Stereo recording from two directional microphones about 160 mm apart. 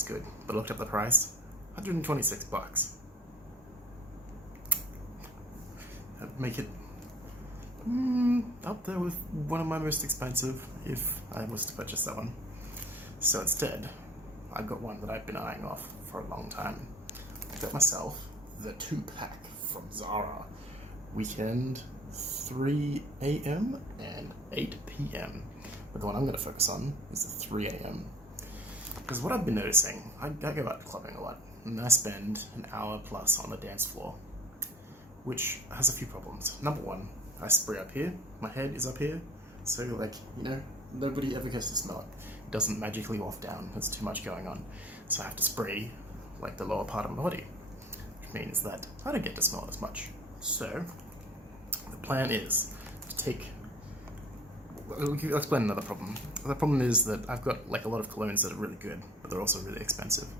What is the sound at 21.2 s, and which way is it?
Speech, 50° right (ahead or behind).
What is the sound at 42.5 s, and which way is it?
Speech, 5° right (ahead or behind).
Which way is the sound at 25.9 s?
25° right (ahead or behind).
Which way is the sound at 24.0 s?
25° right (ahead or behind).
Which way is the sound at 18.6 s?
30° right (ahead or behind).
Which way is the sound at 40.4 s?
30° right (ahead or behind).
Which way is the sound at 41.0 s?
30° right (ahead or behind).